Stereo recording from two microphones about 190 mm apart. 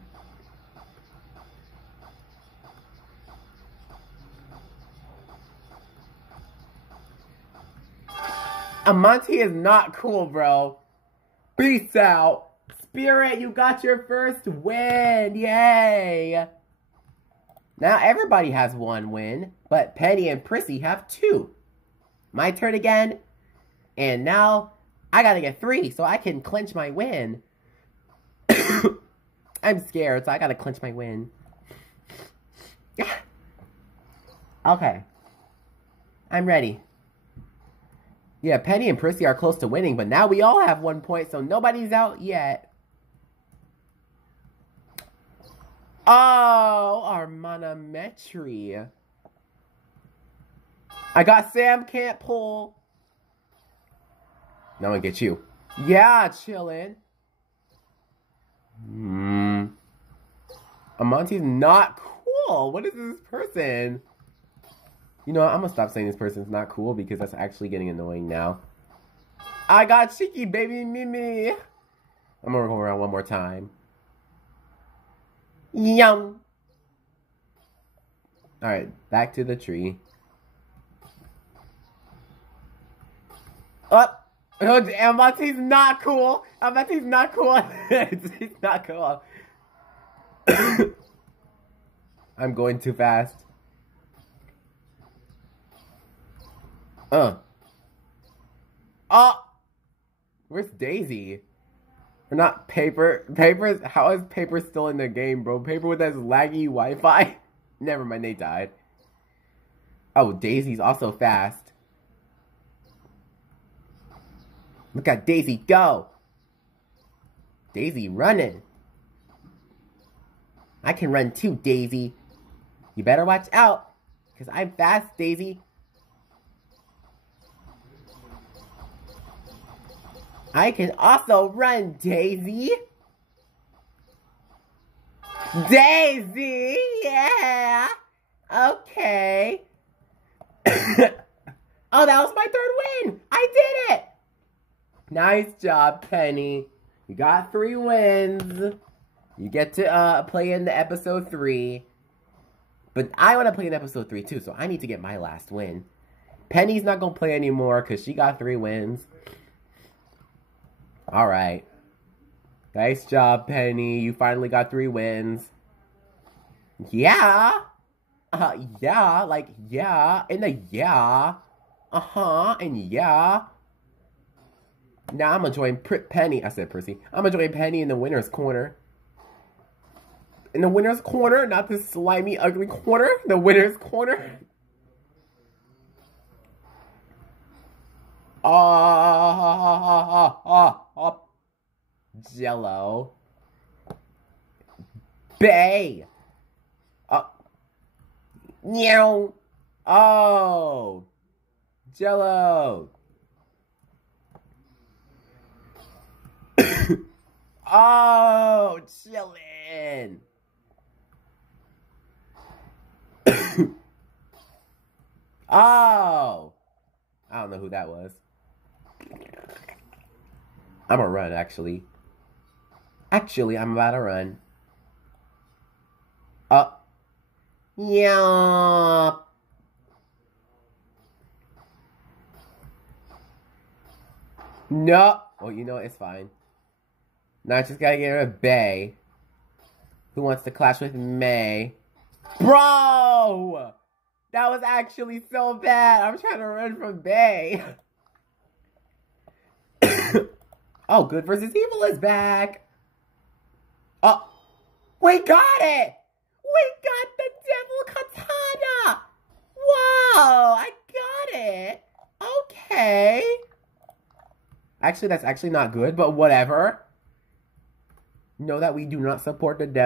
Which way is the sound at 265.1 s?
40° left (ahead or behind).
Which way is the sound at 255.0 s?
65° left (ahead or behind).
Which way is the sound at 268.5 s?
70° left (ahead or behind).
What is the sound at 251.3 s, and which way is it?
Speech, 65° left (ahead or behind).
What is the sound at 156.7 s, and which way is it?
Speech, 75° left (ahead or behind).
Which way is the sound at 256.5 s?
70° left (ahead or behind).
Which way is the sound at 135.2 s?
25° right (ahead or behind).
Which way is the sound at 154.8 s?
65° left (ahead or behind).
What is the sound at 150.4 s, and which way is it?
Speech, 60° left (ahead or behind).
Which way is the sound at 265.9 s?
75° left (ahead or behind).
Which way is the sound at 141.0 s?
65° left (ahead or behind).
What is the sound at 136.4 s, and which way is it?
Speech, 70° left (ahead or behind).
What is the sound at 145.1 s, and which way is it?
Speech, 70° left (ahead or behind).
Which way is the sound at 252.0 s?
65° left (ahead or behind).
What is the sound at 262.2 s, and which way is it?
A child's voice, 70° left (ahead or behind).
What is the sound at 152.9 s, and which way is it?
Speech, 65° left (ahead or behind).